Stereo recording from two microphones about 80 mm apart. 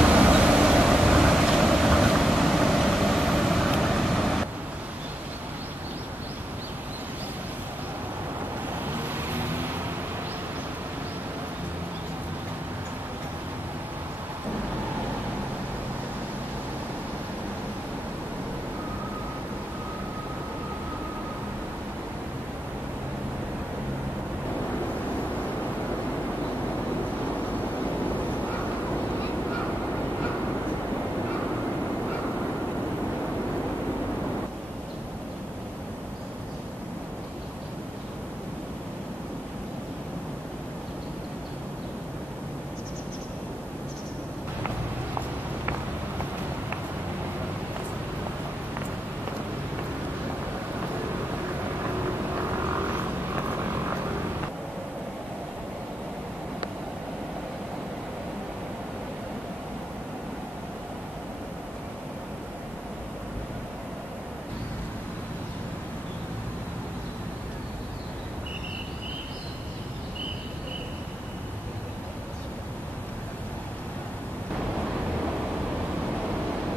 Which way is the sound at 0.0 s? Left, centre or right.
Centre.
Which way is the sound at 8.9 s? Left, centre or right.
Right.